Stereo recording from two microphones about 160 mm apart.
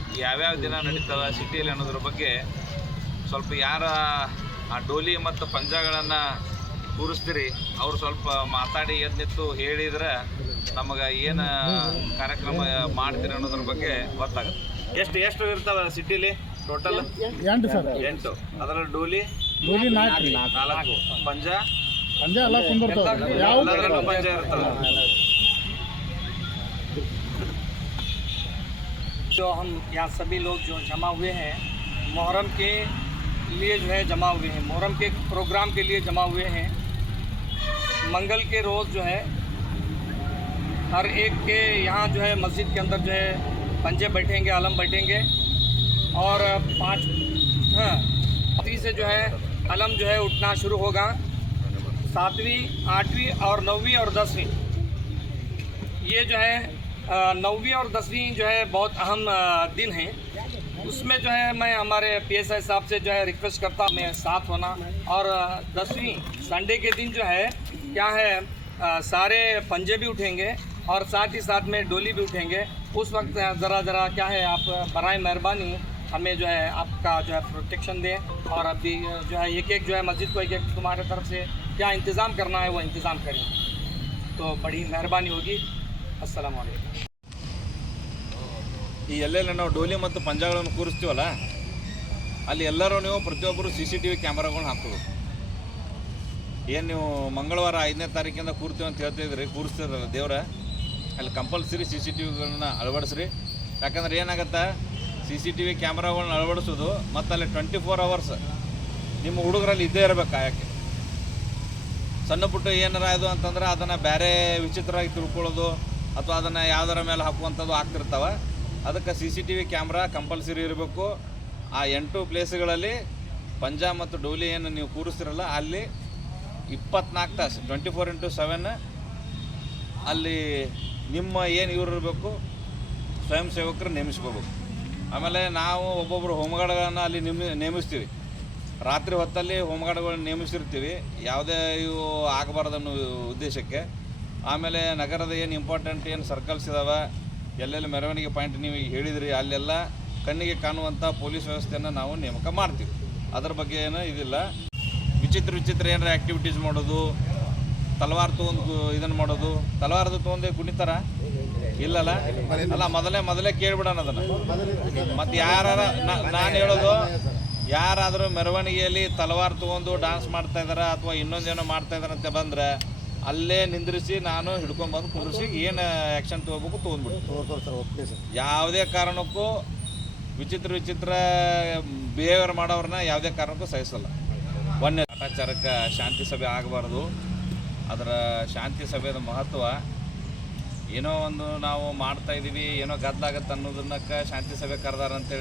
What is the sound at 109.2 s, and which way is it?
Speech, 5° left (ahead or behind).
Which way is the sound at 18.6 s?
15° right (ahead or behind).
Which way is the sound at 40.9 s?
5° left (ahead or behind).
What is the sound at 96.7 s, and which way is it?
Speech, centre (ahead or behind).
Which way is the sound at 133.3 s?
Centre (ahead or behind).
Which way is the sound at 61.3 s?
5° left (ahead or behind).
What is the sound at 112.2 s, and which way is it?
Speech, 5° left (ahead or behind).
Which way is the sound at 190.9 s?
Centre (ahead or behind).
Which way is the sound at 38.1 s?
5° left (ahead or behind).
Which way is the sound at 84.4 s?
Centre (ahead or behind).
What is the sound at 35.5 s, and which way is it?
Speech, centre (ahead or behind).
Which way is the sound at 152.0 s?
5° left (ahead or behind).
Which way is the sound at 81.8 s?
5° left (ahead or behind).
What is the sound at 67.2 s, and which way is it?
Speech, centre (ahead or behind).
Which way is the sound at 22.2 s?
60° left (ahead or behind).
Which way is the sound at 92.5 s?
Centre (ahead or behind).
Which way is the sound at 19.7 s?
55° left (ahead or behind).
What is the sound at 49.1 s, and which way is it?
Speech, 5° left (ahead or behind).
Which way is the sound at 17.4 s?
65° left (ahead or behind).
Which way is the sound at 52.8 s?
5° left (ahead or behind).